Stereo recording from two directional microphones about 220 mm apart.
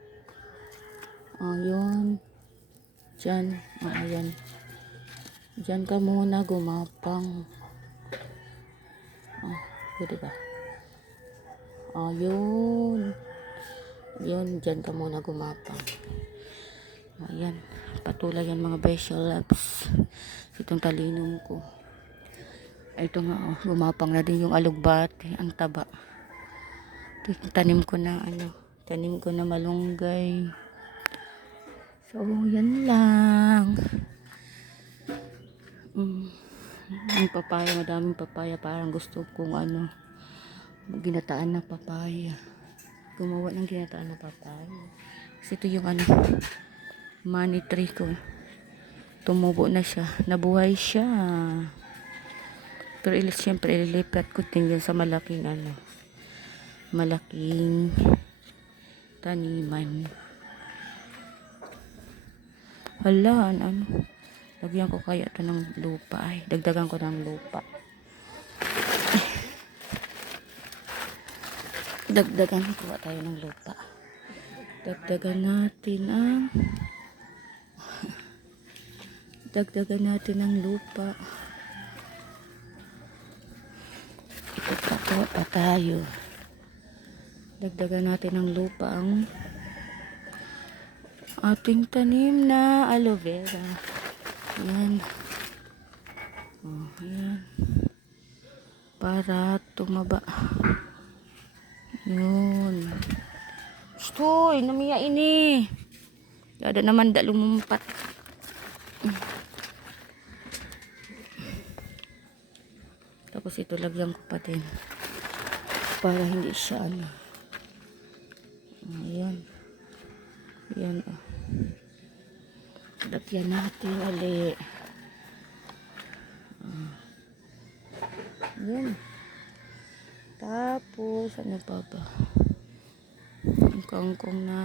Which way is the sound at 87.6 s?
30° right (ahead or behind).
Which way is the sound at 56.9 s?
35° right (ahead or behind).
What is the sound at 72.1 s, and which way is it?
Speech, 35° right (ahead or behind).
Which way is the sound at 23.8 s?
50° right (ahead or behind).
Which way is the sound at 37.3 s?
30° right (ahead or behind).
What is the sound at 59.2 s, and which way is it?
Speech, 45° right (ahead or behind).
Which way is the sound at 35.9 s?
40° right (ahead or behind).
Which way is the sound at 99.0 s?
35° right (ahead or behind).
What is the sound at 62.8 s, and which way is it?
A woman's voice, 40° right (ahead or behind).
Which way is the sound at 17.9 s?
30° right (ahead or behind).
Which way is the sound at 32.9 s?
35° right (ahead or behind).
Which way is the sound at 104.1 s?
30° right (ahead or behind).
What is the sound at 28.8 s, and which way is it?
Speech, 30° right (ahead or behind).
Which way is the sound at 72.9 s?
20° right (ahead or behind).